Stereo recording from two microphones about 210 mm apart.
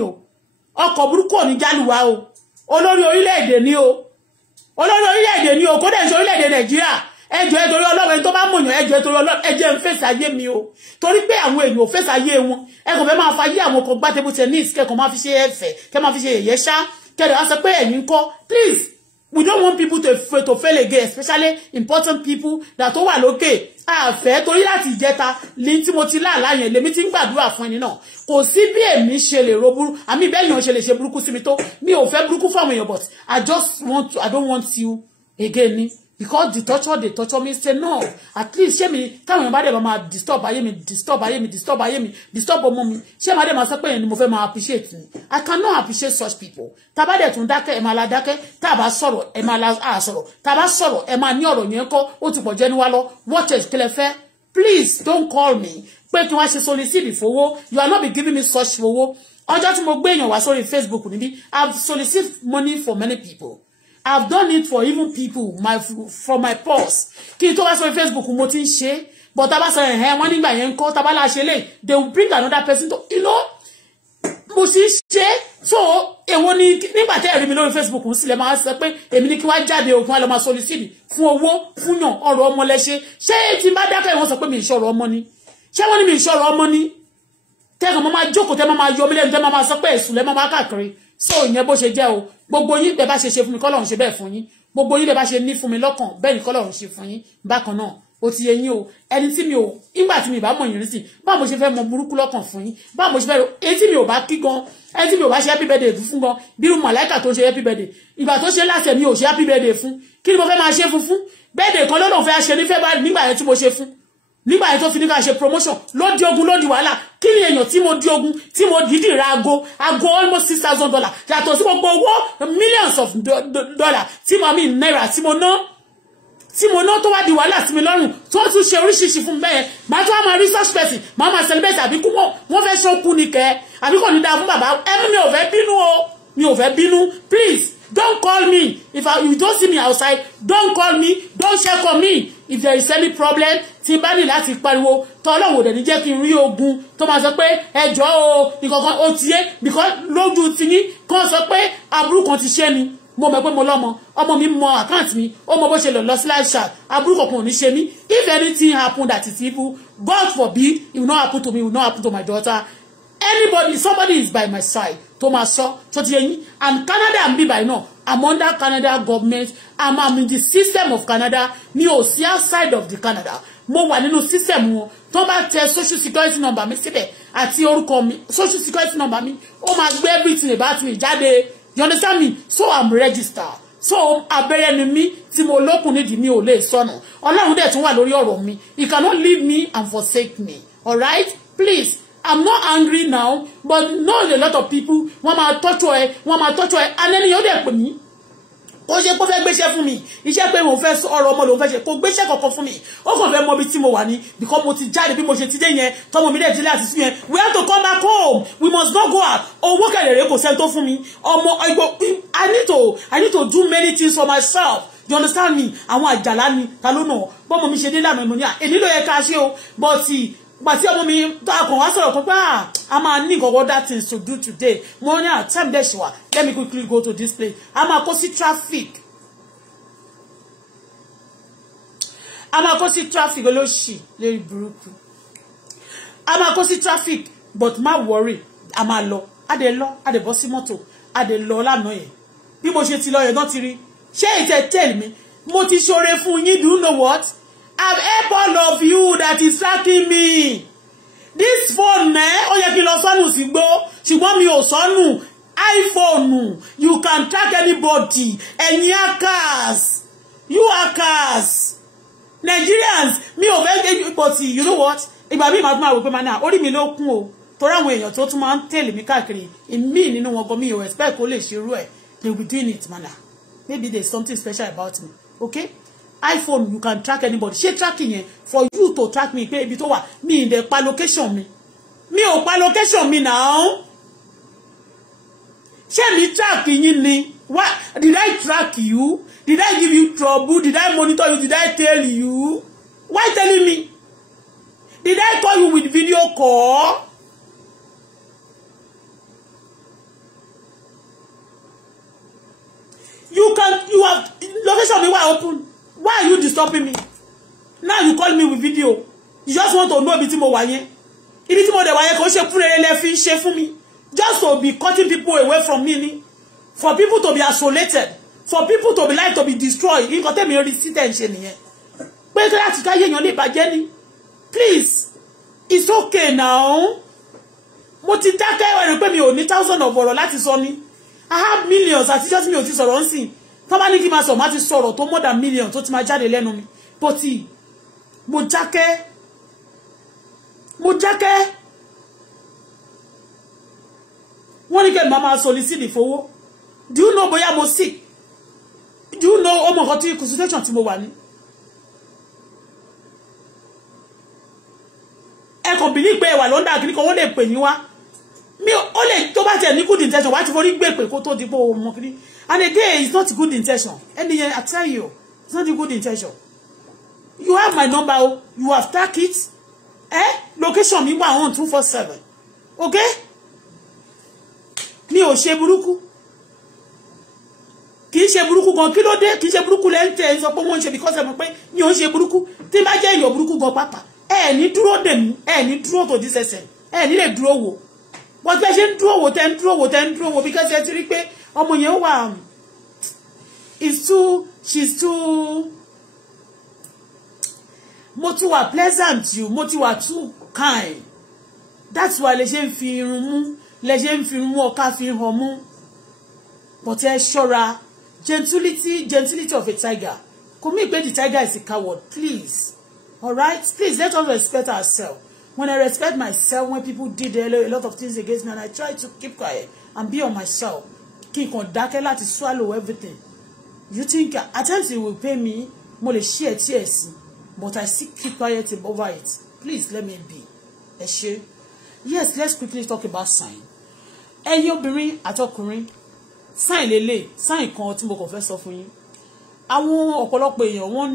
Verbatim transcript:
ọkọ̀ burúkú ò ní jálùwá o olórí orílẹ̀-èdè ni o olórí orílẹ̀-èdè ni o kó dẹ̀ ṣe orílẹ̀-èdè Nàìjíríà ẹjọ́ ẹ torí Ọlọ́run tó bá mọ̀yàn ẹjọ́ ẹ torí Ọlọ́run ẹjẹ́ ń fèsì ayé mi o torí pé àwọn èèyàn ò fèsì ayé wọn ẹ kò fẹ́ máa fa ayé àwọn kan gbá table tennis kẹ́kọ̀ọ́ máa fi ṣe ẹ̀fẹ̀ kẹ́ máa fi ṣe èyẹ ṣá kẹ́rẹ̀ wá sọ pé ẹ̀yin kọ́ please we don't want people to fail to fail again especially important people that tó wà lókè àfẹ́ torí láti ìjẹta ní tí mo ti láàlá yẹn lèmi ti ń gbàdúrà fún ẹni náà kò sí bí èmi ṣe lè ro burú àmì bẹ́ẹ̀ yàn ṣe lè ṣe burúkú sí mi tó mi ò fẹ́ burúkú fún àwọn èèyàn but I just want to I don't want you again ni because the torture they torture me say no at least ṣé mi káwọn èèyàn bá dẹ̀ máa disturb ayé mi disturb ayé mi disturb ayé mi disturb ọmọ mi ṣé máa dẹ̀ máa sọ pé ẹni mo fẹ́ máa appreciate ni I cannot appreciate such people tá bá dẹ̀ tún dákẹ́ ẹ máa la dákẹ́ tá bá sọ̀rọ̀ ẹ máa la à sọ̀rọ̀ tá bá sọ̀rọ̀ ẹ máa ní ọ̀rọ̀ yẹn kọ́ ó ti pọ̀ jẹ́ ní wá lọ watch it kílẹ̀ fẹ́ please don't call me pé kí wọ́n ṣe solicit ìfowó you are not be giving me such fowó ọjọ́ tí mo gbé èèyàn wá sórí Facebook níbí I've solicit money for many people I've done it for even people my from my purse kí tó wá sórí Facebook mo ti ń ṣe but tá bá sọ ẹ̀hẹ́ wọ́n nígbà yẹn ń kọ́ tá bá la ṣe lè they will bring another person to you know mo ti ṣe so èwo ni nígbà tẹ́ rí mi lórí Facebook ń sílẹ̀ máa sọ pé èmi ní kí wá jáde òkun àlọ́ máa solicit fún owó fún yàn ọ̀rọ̀ ọmọ lẹ́ṣẹ́ ṣé tí bá dákẹ́ wọ́n sọ pé mi ìṣọ̀rọ̀ ọmọ ni ṣé wọ́n ní mi ìṣọ̀rọ̀ ọmọ ni tẹ́kàn mọ́ máa jókòó tẹ́ máa yọ mí lẹ́nu tẹ́ máa sọ pé èsùn lẹ́ máa káàkiri so ìyẹn bó ṣe jẹ́ o gbogbo yín bẹ́ẹ̀ bá ṣe ṣe fún mi kọ́lọ́run ṣe bẹ́ẹ̀ fún yín gbogbo yín bẹ́ẹ̀ bá ṣe ní fún mi lọ́kàn bẹ́ẹ̀ ni kọ́lọ́run ṣe fún yín bákan náà ó ti yẹ yín o ẹni tí mi ò nígbà tí mi bá mọ̀ yín sí báwo mo ṣe fẹ́ mọ burúkú lọ́kàn fún yín báwo mo ṣe fẹ́ èyí tí mi ò bá kí gan ẹni tí mi ò bá ṣe happy birthday fún gan bírú màláìkà tó ṣe happy birthday ìgbà tó ṣe láṣẹ mi ò ṣe happy birthday fún kí ni mo fẹ́ máa ṣe fún fún birthday kan lọ́nà fẹ́ ṣe ní February nígbà yẹn tí mo ṣe fún nígbà yẹn tó fi ní ká ṣe promotion ló di ogun ló di wàhálà kí ni èèyàn tí mo di ogun tí mo dìídì ra ago ago almost six thousand dollars yàtọ̀ sí gbogbo owó millions of dollars tí mo mi náírà tí mo ná tí mo ná tó wá di wàhálà sí mi lọ́rùn tó tún ṣe oríṣiríṣi fún bẹ́ẹ̀ máa tó wá máa research person máa máa celebrate àbí kú wọ́n fẹ́ ṣókú ni kẹ́ àbí kò ní dáa fún bàbá ẹ̀mí mi ò fẹ́ bínú o mi ò fẹ́ bínú please don't call me if I, you don't see me outside don't call me don't check on me if there is any problem tí bá ní láti pariwo tó Ọlọ́run dẹ̀ ní jẹ́ kí n rí ogun tó máa sọ pé ẹjọ́ o ìkọ̀kan ó ti yé because lójú ti yín kan sọ pé aburú kan ti ṣe ni mo mọ̀ pé mo lọ́mọ ọmọ mi mọ account mi ó mọ bó ṣe lọ lọ sí live chat aburú kankan ò ní ṣe mí if anything happen that is evil God forbid it will not happen to me it will not happen to my daughter anybody somebody is by my side tó máa sọ tó ti yé yín and Canada ń bí by now I'm under Canada government I'm, I'm in the system of Canada mi ò sí outside of the Canada mo wà nínú system wọn tó bá tẹ social security number mi síbẹ̀ àti orúkọ mi social security number mi ó máa gbé everything about me jáde you understand me so I'm registered so abẹ́rẹ́ ni mi tí mo lókun nídìí mi ò lè sọnù Ọlọ́run dẹ̀ tún wà lórí ọ̀rọ̀ mi he cannot leave me and forsake me alright please I'm not angry now but know a lot of people wọ́n máa tọ́jú ẹ wọ́n máa tọ́jú ẹ alẹ́ ni yóò dẹ̀ pè mí ó ṣe kó fẹ́ gbéṣẹ́ fún mi iṣẹ́ pé mo fẹ́ ọ̀rọ̀ ọmọ ló fẹ́ ṣe kó gbéṣẹ́ kankan fún mi ó kàn fẹ́ mọ bí tí mo wà ní because mo ti jáde bí mo ṣe ti dé yẹn tọmọ mi dẹ̀ ti láti sún yẹn we have to come back home we must not go out owó kẹlẹ̀rẹ́ kò sẹ́ni tó fún mi ọmọ I need to I need to do many things for myself you understand me àwọn àjàlá ni ta ló nà bọ́mọ mi ṣe dé lánàá ìmọ̀ ní à èmi ló yẹ ká ṣe o but gbàtí ọmọ mi akàn wá sọ̀rọ̀ kan pé a máa ní nǹkan other things to do today mo ní à time dẹ̀ ṣe wà let me quickly go to this place a máa kó sí traffic a máa kó sí traffic olóṣì lérí burúkú a máa kó sí traffic but má worry a máa lọ a dé lọ a dé bọ́ sí mọ́tò a dé lọ lánàá yẹn bí mo ṣe ti lọ yẹn náà ti rí ṣé ìtẹ̀ tell me mo ti ṣoore fún yín. Do you know what? I've helped all of you that is tracking me. This phone eh ó yẹ kí lọ sọnù sí gbó ṣùgbọ́n mi ò sọnù. iPhone you can track anybody. Ẹ̀yin hackers, you hackers, Nigerians mi ò fẹ́ but you know what? Ìgbà mi máa tún máa wò pé máa náà orí mi ló kún o torí àwọn èèyàn tó tún máa ń tẹ̀lé mi káàkiri èmi nínú wọn gan mi ò expect kó lè ṣerú ẹ̀. They will be doing it mana. Maybe there's something special about me. Okay? iPhone you can track anybody. Ṣé tracking yẹn for you to track me pé ibi tó wà mi in the pa location mi. Mi ò pa location mi now. Ṣé mi track yín ni? What did I track you? Did I give you trouble? Did I monitor you? Did I tell you? Why telling me? Did I call you with video call? You can you have location me wide open. Why are you disturbing me? Now you call me with video. You just want to know ibi tí mo wà yẹn. Ibi tí mo dé wà yẹn kò ṣe fúnrere lẹ fi ṣe fún mi. Just to be cutting people away from me ni. For people to be isolated. For people to be like to be destroyed. Nǹkan tẹ́ mi rí sí tẹ́ ń ṣe nìyẹn. Pé kí láti káyé èèyàn lè bàjẹ́ ni. Please. It's okay now. Mo ti dákẹ́ ẹ̀rọ pé mi ò ní thousand of ọ̀rọ̀ láti sọ ni. I have millions àti just mi ò ti sọ̀rọ̀ ń sìn. Tó bá ní kí n máa sọ má ti sọ̀rọ̀ tó more than million tó ti máa jáde lẹ́nu mi. But mo dákẹ́. Mo dákẹ́. Wọ́n ní kẹ́ mama solicit ìfowó. Do you know bóyá mo sick? Do you know ọmọ kan tí consultation tí mo wà ní? Ẹ kò believe pé wà London kini kan wọ́n lè pè yín wá. Mi ó lè tó bá tẹ̀ ní good intention wá ti forí gbé pé kó tó di pé o mọ kini. And again, it's not a good intention. Any I tell you, it's not a good intention. You have my number, you have tracked it. Eh? Location mi wà on two four seven. Okay? Mi ò ṣe burúkú. Kì í ṣe burúkú gan kí ló dé kì í ṣe burúkú lẹ ńtẹ sọ pé wọ́n ṣe because ẹ mọ̀ pé mi ò ṣe burúkú. Tí bá jẹ́ èyàn burúkú gan papa. Ẹ ní dúró dè mí, ẹ ní dúró to this extent. Ẹ ní lè dúró wò. But bí ṣe ń dúró wò tẹ́ ń dúró wò tẹ́ ń dúró wò because ẹ ti rí pé ọmọ yẹn wà is too she's too mo too wà pleasant you mo too wà too kind. That's why lè ṣe ń fi irun mú lè ṣe ń fi irun mú ọ̀ká fi hàn mú. But ẹ ṣọ́ra gentility gentility of a tiger. Kò mí pé the tiger is a coward, please. All right, please let us respect ourselves. When I respect myself, when people did a lot of things against me and I try to keep quiet and be on myself, kí n kàn dákẹ́ láti swallow everything. You think at times it will pay me mo lè share tears, but I still keep quiet over it. Please let me be. Ẹ ṣé. Yes, let's quickly talk about sign. Ẹ̀yin obìnrin àtọkùnrin, sign lele, sign kan tí mo kàn fẹ́ sọ fún yín. Àwọn ọ̀pọ̀lọpọ̀ èèyàn wọ́n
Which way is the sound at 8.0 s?
20° right (ahead or behind).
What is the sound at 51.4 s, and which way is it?
Speech, 20° right (ahead or behind).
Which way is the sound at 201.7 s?
20° right (ahead or behind).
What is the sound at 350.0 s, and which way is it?
Speech, 20° right (ahead or behind).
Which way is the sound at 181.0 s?
Centre (ahead or behind).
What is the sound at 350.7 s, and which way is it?
Speech, 5° right (ahead or behind).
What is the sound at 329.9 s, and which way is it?
A woman's voice, 20° right (ahead or behind).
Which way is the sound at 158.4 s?
5° right (ahead or behind).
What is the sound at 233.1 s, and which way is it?
A man's voice, 20° right (ahead or behind).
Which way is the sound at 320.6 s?
20° right (ahead or behind).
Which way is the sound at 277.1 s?
5° right (ahead or behind).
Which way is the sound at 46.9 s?
Centre (ahead or behind).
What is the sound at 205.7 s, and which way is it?
A woman's voice, centre (ahead or behind).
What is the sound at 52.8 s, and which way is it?
A woman's voice, centre (ahead or behind).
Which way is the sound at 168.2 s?
20° right (ahead or behind).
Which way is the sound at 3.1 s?
20° right (ahead or behind).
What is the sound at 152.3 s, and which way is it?
A man's voice, 20° right (ahead or behind).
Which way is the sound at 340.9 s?
Centre (ahead or behind).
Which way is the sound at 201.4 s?
Centre (ahead or behind).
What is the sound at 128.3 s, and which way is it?
Speech, 20° right (ahead or behind).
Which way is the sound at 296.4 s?
Centre (ahead or behind).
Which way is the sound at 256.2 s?
20° right (ahead or behind).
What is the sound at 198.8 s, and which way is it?
Speech, 20° right (ahead or behind).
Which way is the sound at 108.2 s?
20° right (ahead or behind).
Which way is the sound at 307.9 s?
Centre (ahead or behind).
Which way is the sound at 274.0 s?
20° right (ahead or behind).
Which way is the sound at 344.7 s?
Centre (ahead or behind).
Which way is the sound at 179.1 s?
Centre (ahead or behind).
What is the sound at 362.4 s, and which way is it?
Speech, centre (ahead or behind).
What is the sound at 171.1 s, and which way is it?
A woman's voice, 5° right (ahead or behind).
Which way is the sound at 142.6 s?
20° right (ahead or behind).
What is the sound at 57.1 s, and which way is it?
A woman's voice, 15° right (ahead or behind).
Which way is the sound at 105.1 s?
20° right (ahead or behind).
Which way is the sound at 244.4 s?
20° right (ahead or behind).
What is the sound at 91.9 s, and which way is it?
A woman's voice, centre (ahead or behind).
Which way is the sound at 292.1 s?
5° right (ahead or behind).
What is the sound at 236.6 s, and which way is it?
A man's voice, 20° right (ahead or behind).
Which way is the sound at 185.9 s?
5° right (ahead or behind).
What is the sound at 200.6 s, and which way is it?
Speech, 20° right (ahead or behind).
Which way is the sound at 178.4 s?
20° right (ahead or behind).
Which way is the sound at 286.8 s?
5° right (ahead or behind).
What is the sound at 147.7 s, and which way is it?
A man's voice, 20° right (ahead or behind).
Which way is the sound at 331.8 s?
Centre (ahead or behind).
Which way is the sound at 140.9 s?
20° left (ahead or behind).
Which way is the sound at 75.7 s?
Centre (ahead or behind).